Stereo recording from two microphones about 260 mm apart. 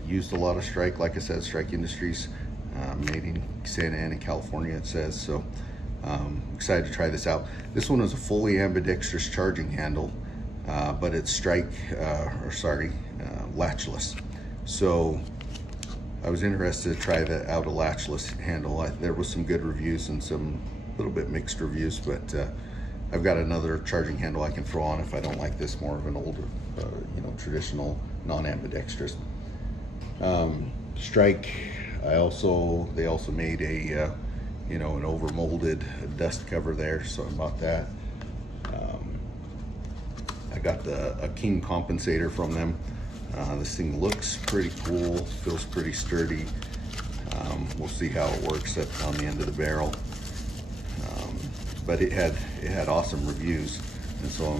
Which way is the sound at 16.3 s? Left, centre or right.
Centre.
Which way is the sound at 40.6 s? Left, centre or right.
Centre.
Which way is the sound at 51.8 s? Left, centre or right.
Centre.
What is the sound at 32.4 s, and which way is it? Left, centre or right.
Speech, left.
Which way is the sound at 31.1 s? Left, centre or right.
Left.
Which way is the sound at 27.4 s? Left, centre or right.
Centre.